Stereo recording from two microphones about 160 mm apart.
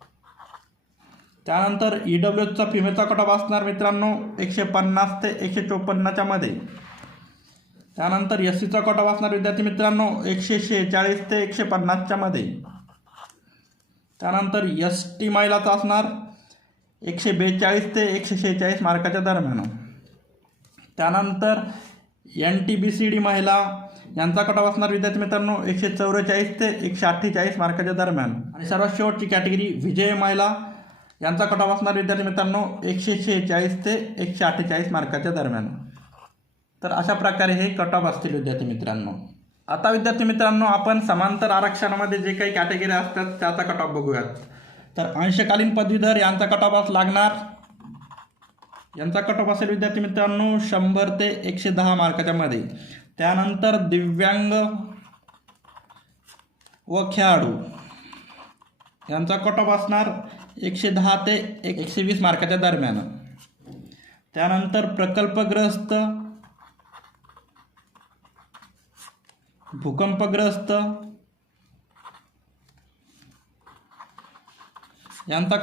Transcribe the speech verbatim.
त्यानंतर E W एसचा फिमेलचा cut off असणार मित्रांनो एकशे पन्नास ते एकशे चोपन्नच्या मध्ये. त्यानंतर एस सीचा कट ऑफ असणार विद्यार्थी मित्रांनो एकशे शेहेचाळीस ते एकशे पन्नासच्या मध्ये. त्यानंतर एस टी महिलाचा असणार एकशे बेचाळीस ते एकशे शेहेचाळीस मार्काच्या दरम्यान. त्यानंतर N T B C D महिला यांचा कट ऑफ असणार विद्यार्थी मित्रांनो एकशे चौवेचाळीस ते एकशे अठ्ठेचाळीस मार्काच्या दरम्यान. आणि सर्वात शेवटची कॅटेगरी विजय महिला यांचा कट ऑफ असणार विद्यार्थी मित्रांनो एकशे शेहेचाळीस ते एकशे अठ्ठेचाळीस मार्काच्या दरम्यान. तर अशा प्रकारे हे कट ऑफ असतील विद्यार्थी मित्रांनो. आता विद्यार्थी मित्रांनो आपण समांतर आरक्षणामध्ये जे काही कॅटेगरी असतात त्याचा कट ऑफ बघूयात. तर अंशकालीन पदवीधर यांचा कट ऑफ लागणार, यांचा कट ऑफ असेल विद्यार्थी मित्रांनो शंभर ते एकशे दहा मार्काच्या मध्ये. त्यानंतर दिव्यांग व खेळाडू यांचा कट ऑफ असणार एकशे दहा ते एकशे वीस मार्काच्या दरम्यान. त्यानंतर प्रकल्पग्रस्त, भूकंपग्रस्त यांचा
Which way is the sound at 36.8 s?
20° right (ahead or behind).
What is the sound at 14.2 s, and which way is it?
Speech, 30° right (ahead or behind).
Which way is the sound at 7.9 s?
30° right (ahead or behind).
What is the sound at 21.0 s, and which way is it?
A man's voice, 30° right (ahead or behind).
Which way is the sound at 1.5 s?
35° right (ahead or behind).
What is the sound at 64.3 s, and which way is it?
Speech, 50° right (ahead or behind).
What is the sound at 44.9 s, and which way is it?
A man's voice, 40° right (ahead or behind).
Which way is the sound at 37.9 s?
25° right (ahead or behind).